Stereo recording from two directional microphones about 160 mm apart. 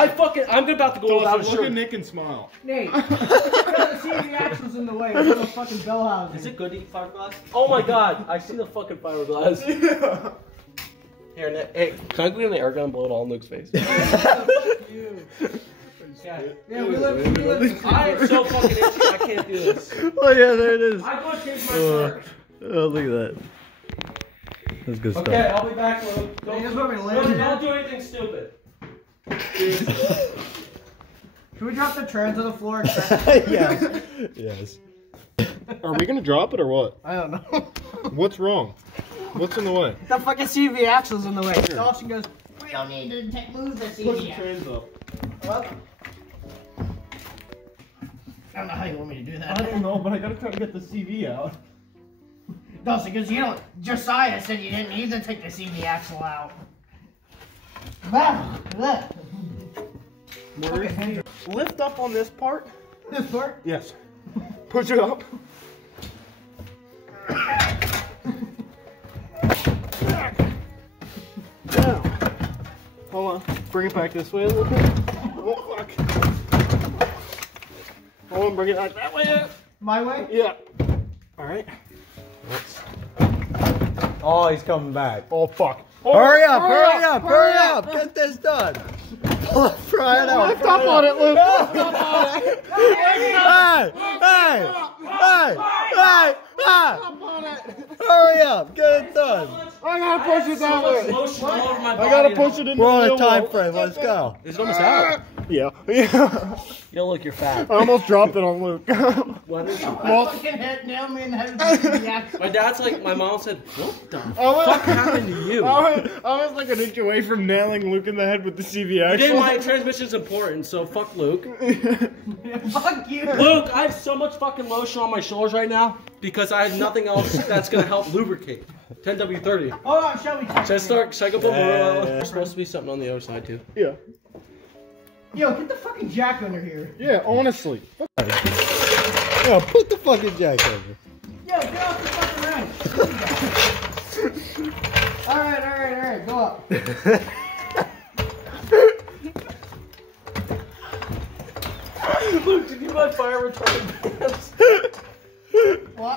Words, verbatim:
I fucking, I'm about to go without a shirt. Look at Nick and smile. Nate, you gotta see the actions in the way. There's a fucking bell housing. Is it good to eat fiberglass? Oh my god, I see the fucking fiberglass. Yeah. Here, Nick. Hey, can I go in the air gun and blow it all in Luke's face? Yeah, yeah, we live. We live. I am so fucking itchy. I can't do this. Oh yeah, there it is. I'm gonna change my shirt. Oh, look at that. That's good stuff. Okay, I'll be back. Luke. Don't, don't, don't, don't do anything stupid. Can we drop the trans on the floor? Yes. Yes. Are we gonna drop it or what? I don't know. What's wrong? What's in the way? The fucking C V axle's in the way. Here. Dawson goes, we don't need to take, move the C V axle. Push the trans up. What? I don't know how you want me to do that. I don't know, but I gotta try to get the C V out. Dawson goes, you know, Josiah said you didn't need to take the C V axle out. Okay. Lift up on this part. This part? Yes. Push it up. Down. Hold on. Bring it back this way a little bit. Oh, fuck. Hold on, bring it back that way. My way? Yeah. Alright. Oh, he's coming back. Oh, fuck. Oh, hurry up, hurry, hurry up, up, hurry up. up. Get this done. Try it out. Lift up on it, Luke. Lift up on it. Hey, hey, hey, hey, hey. Hurry up, get it done. I gotta push it that way. I gotta push it in the We're on a time frame, let's go. Is it almost out? Yeah. Yeah. Yo, look, you're fat. I almost dropped it on Luke. What is it? Well, fucking head nailed me in the head. My dad's like, my mom said, what the was, fuck happened to you? I was, I was like an inch away from nailing Luke in the head with the C V axle. My transmission's important, so fuck Luke. Yeah, fuck you. Luke, I have so much fucking lotion on my shoulders right now because I have nothing else that's gonna help lubricate. ten W thirty. Hold on, shall we check? Should I start? Should I go put more oil? There's supposed to be something on the other side too. Yeah. Yo, get the fucking jack under here. Yeah, honestly. Yeah, put the fucking jack over. Yo, get off the fucking rank. Alright, alright, alright, go up. Luke, did you buy fire retardant pants? What?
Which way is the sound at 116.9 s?
90° right.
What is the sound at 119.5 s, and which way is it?
Speech, 70° left (ahead or behind).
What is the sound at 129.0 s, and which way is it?
Speech, 90° left.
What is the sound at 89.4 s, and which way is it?
Speech, 35° left (ahead or behind).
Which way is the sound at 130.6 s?
90° left.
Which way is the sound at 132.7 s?
55° left (ahead or behind).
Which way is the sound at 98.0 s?
35° left (ahead or behind).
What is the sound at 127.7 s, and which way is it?
Speech, 90° left.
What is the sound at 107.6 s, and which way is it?
Speech, 15° right (ahead or behind).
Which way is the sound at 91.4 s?
40° left (ahead or behind).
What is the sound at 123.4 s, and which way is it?
Speech, 60° left (ahead or behind).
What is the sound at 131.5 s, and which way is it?
Music, 45° left (ahead or behind).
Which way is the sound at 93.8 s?
45° left (ahead or behind).